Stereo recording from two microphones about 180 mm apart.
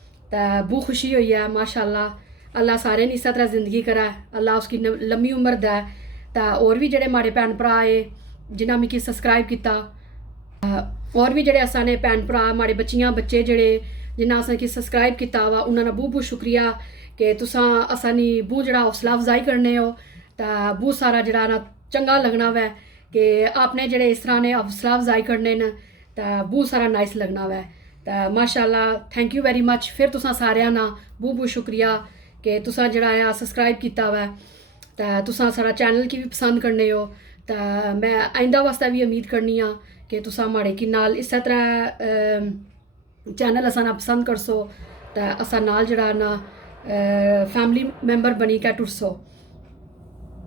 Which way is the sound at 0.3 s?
65° right (ahead or behind).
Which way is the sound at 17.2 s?
65° right (ahead or behind).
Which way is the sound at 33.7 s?
65° right (ahead or behind).